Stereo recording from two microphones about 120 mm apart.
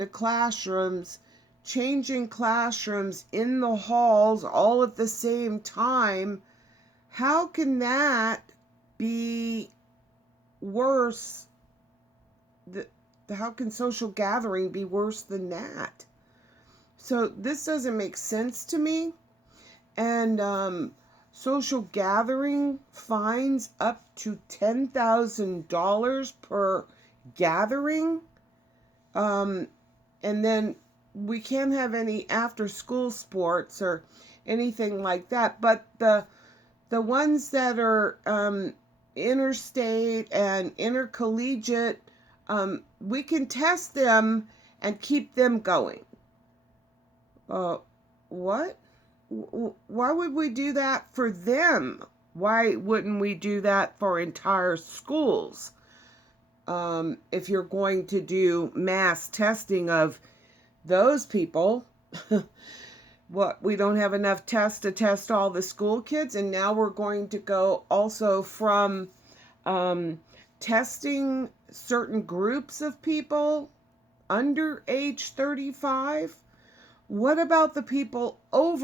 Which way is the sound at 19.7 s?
30° right (ahead or behind).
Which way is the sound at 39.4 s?
25° right (ahead or behind).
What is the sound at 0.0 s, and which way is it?
Speech, 35° right (ahead or behind).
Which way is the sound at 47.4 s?
25° right (ahead or behind).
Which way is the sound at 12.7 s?
20° right (ahead or behind).